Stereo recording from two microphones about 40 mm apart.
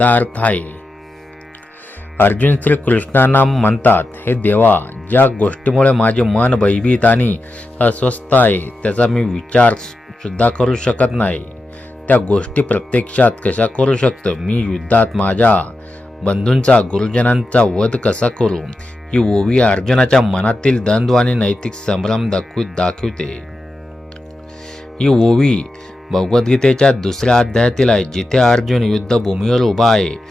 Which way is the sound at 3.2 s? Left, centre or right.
Left.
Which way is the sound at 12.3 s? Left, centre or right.
Left.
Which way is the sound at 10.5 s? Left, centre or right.
Left.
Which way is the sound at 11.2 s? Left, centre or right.
Left.